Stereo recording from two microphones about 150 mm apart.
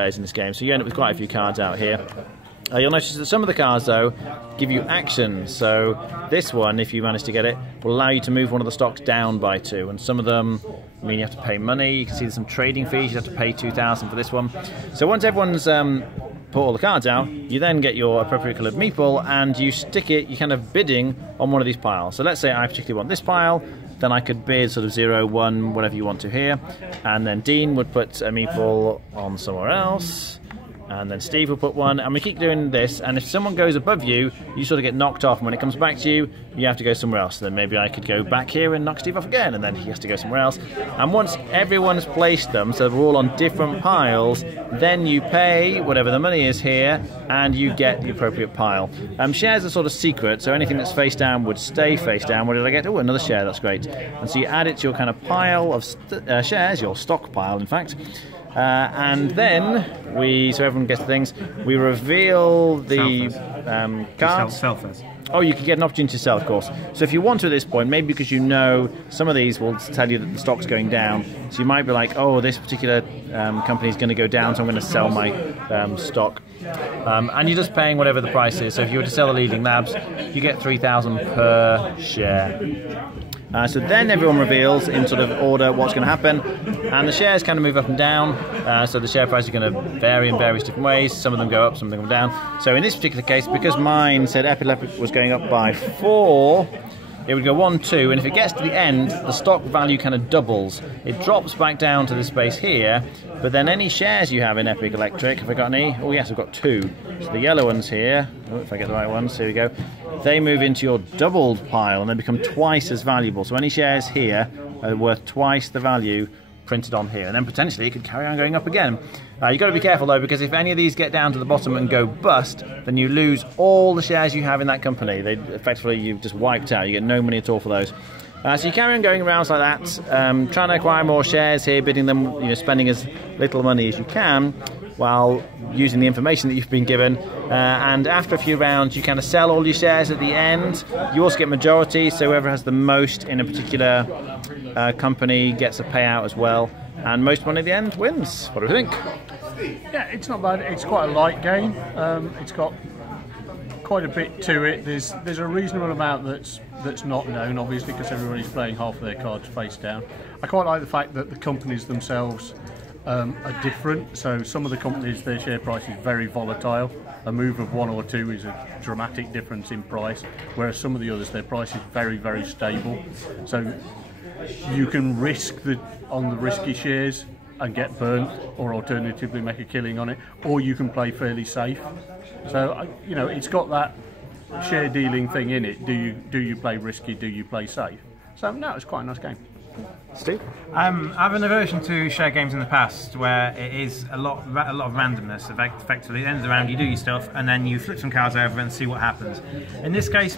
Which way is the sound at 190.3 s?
20° right (ahead or behind).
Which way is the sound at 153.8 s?
5° right (ahead or behind).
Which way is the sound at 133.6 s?
25° right (ahead or behind).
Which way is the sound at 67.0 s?
25° right (ahead or behind).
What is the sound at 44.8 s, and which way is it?
Speech, 35° right (ahead or behind).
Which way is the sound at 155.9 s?
5° right (ahead or behind).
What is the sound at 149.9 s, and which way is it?
Speech, 5° right (ahead or behind).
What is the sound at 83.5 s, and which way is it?
Speech, 30° right (ahead or behind).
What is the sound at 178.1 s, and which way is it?
Speech, 10° right (ahead or behind).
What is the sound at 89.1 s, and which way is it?
A man's voice, 25° right (ahead or behind).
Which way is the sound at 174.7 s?
5° right (ahead or behind).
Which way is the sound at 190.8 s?
5° right (ahead or behind).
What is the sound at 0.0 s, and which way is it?
Speech, 35° right (ahead or behind).